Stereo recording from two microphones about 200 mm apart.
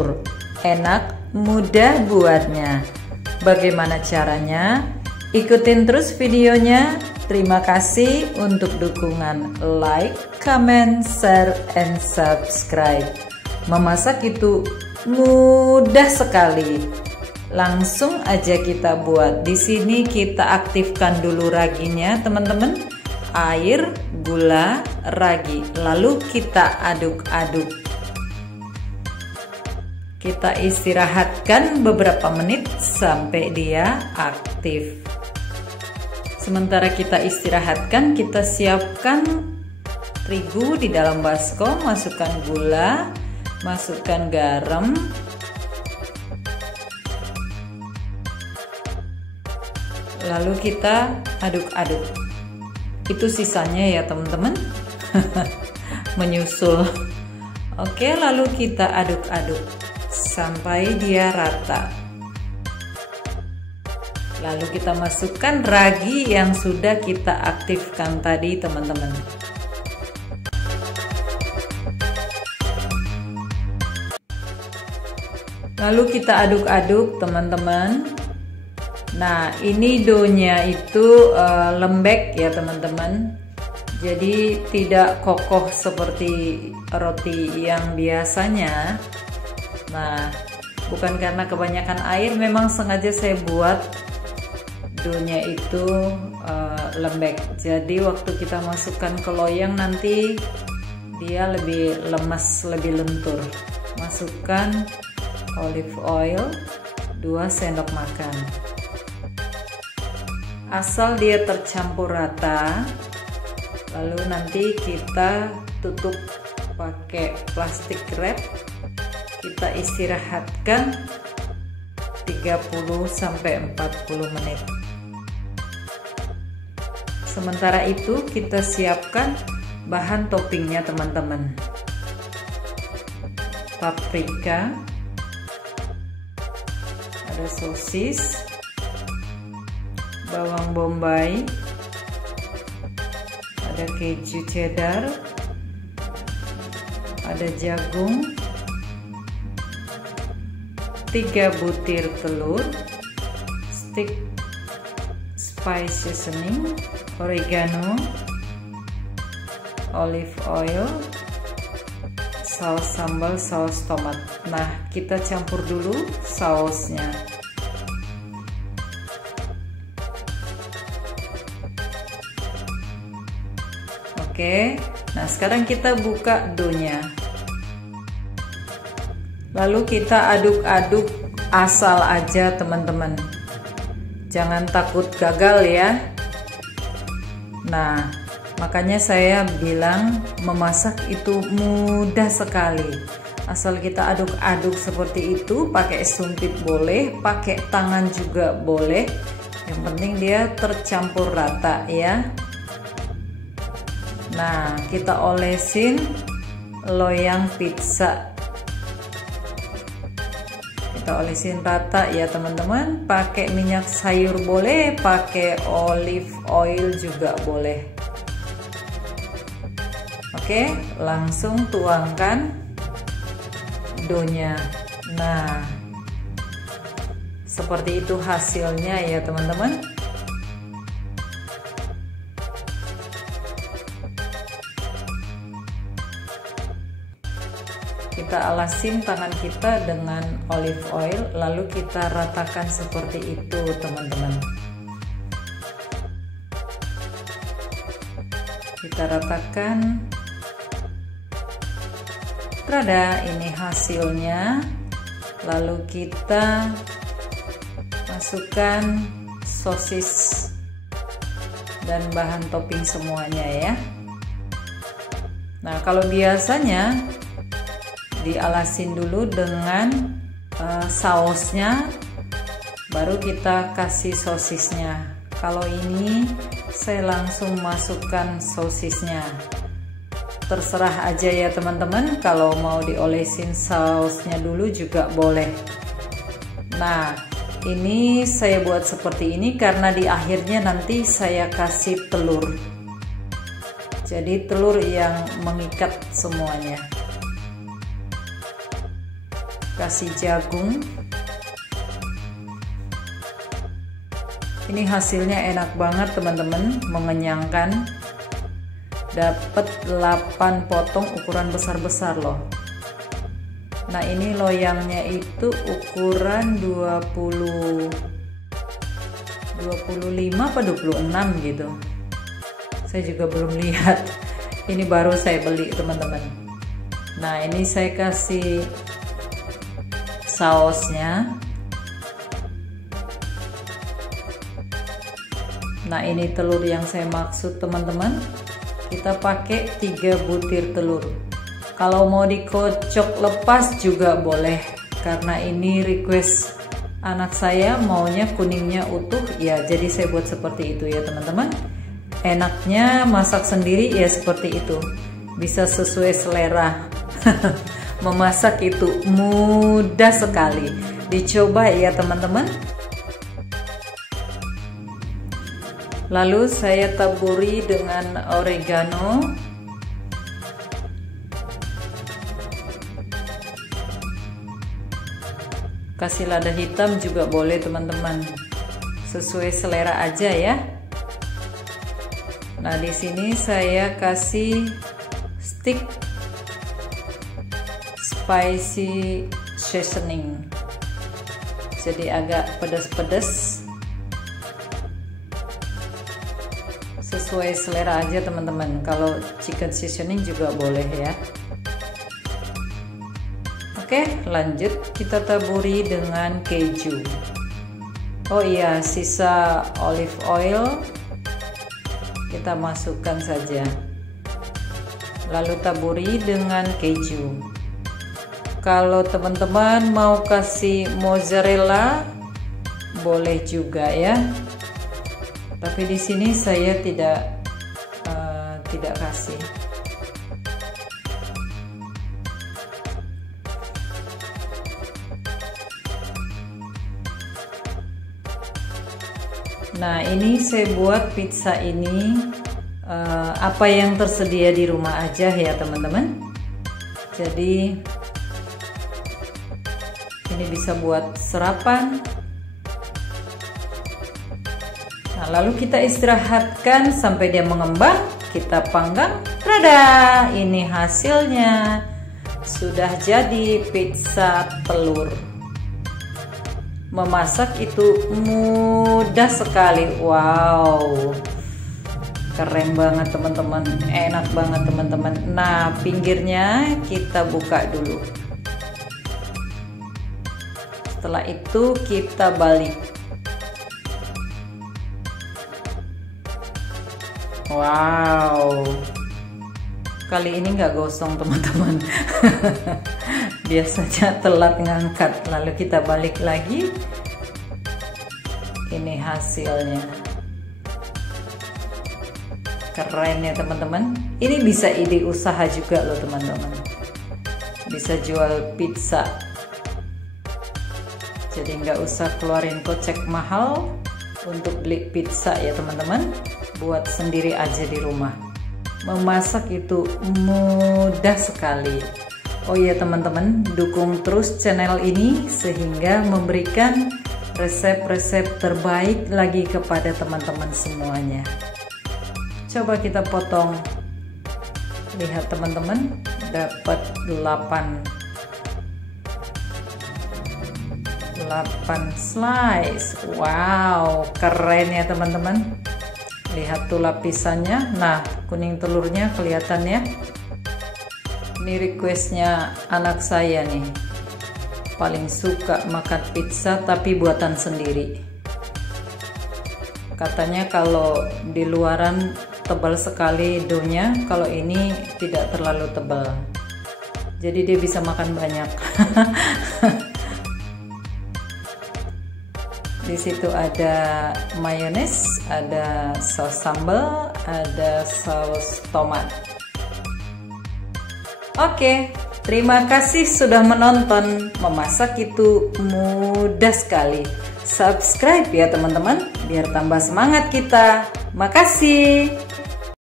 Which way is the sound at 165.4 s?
Centre (ahead or behind).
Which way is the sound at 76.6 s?
Centre (ahead or behind).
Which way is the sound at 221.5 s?
Centre (ahead or behind).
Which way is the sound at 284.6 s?
5° left (ahead or behind).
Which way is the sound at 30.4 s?
Centre (ahead or behind).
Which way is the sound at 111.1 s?
10° left (ahead or behind).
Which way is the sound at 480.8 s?
Centre (ahead or behind).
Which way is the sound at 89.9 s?
Centre (ahead or behind).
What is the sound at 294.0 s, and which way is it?
A woman's voice, 10° left (ahead or behind).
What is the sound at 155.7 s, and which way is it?
Music, 5° left (ahead or behind).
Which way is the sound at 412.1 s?
Centre (ahead or behind).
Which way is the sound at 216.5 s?
10° left (ahead or behind).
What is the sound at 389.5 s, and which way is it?
Speech, 5° left (ahead or behind).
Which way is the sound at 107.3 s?
10° left (ahead or behind).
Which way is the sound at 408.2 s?
Centre (ahead or behind).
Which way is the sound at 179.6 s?
5° left (ahead or behind).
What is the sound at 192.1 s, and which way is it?
Speech, 10° left (ahead or behind).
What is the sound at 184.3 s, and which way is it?
Speech, 5° left (ahead or behind).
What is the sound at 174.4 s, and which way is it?
Speech, 10° left (ahead or behind).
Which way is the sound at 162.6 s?
Centre (ahead or behind).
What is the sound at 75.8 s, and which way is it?
Speech, 15° left (ahead or behind).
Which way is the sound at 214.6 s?
10° left (ahead or behind).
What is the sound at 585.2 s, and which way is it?
Speech, centre (ahead or behind).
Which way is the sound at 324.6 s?
5° left (ahead or behind).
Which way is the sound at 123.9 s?
Centre (ahead or behind).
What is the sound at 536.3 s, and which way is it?
Speech, centre (ahead or behind).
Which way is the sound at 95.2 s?
Centre (ahead or behind).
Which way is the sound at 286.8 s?
5° left (ahead or behind).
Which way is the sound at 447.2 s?
5° left (ahead or behind).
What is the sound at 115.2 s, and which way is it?
A woman's voice, 10° left (ahead or behind).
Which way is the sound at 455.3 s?
Centre (ahead or behind).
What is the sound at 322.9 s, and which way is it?
Speech, 10° left (ahead or behind).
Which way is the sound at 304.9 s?
10° left (ahead or behind).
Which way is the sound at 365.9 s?
5° left (ahead or behind).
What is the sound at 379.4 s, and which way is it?
Speech, centre (ahead or behind).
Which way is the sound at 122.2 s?
5° left (ahead or behind).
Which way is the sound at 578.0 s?
Centre (ahead or behind).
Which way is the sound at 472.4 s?
5° left (ahead or behind).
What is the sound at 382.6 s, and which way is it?
Speech, 5° left (ahead or behind).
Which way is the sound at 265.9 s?
5° left (ahead or behind).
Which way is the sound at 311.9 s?
10° left (ahead or behind).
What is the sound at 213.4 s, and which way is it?
Wind chime, 10° left (ahead or behind).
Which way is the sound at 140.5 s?
5° left (ahead or behind).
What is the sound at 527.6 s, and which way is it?
Speech, 5° left (ahead or behind).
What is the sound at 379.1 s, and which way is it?
Speech, 5° left (ahead or behind).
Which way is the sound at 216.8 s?
Centre (ahead or behind).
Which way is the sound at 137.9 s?
5° left (ahead or behind).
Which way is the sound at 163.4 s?
10° left (ahead or behind).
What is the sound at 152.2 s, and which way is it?
Music, centre (ahead or behind).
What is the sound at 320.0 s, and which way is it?
Music, centre (ahead or behind).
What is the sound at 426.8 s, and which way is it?
Speech, 5° left (ahead or behind).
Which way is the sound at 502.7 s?
Centre (ahead or behind).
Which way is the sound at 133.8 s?
Centre (ahead or behind).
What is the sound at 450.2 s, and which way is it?
Music, centre (ahead or behind).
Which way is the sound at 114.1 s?
Centre (ahead or behind).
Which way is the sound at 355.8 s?
5° left (ahead or behind).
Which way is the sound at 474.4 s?
Centre (ahead or behind).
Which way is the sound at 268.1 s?
Centre (ahead or behind).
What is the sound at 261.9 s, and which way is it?
Speech, 10° left (ahead or behind).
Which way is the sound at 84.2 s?
5° left (ahead or behind).